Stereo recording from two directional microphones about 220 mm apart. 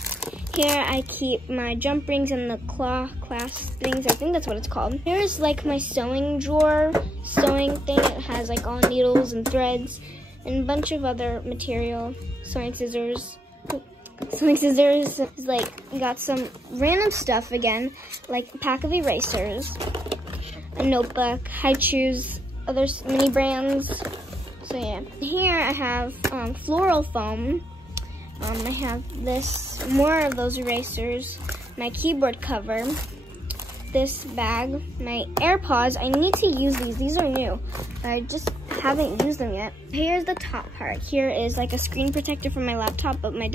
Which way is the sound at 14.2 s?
10° right (ahead or behind).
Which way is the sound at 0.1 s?
5° right (ahead or behind).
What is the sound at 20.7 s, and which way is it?
Speech, 5° right (ahead or behind).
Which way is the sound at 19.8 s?
25° right (ahead or behind).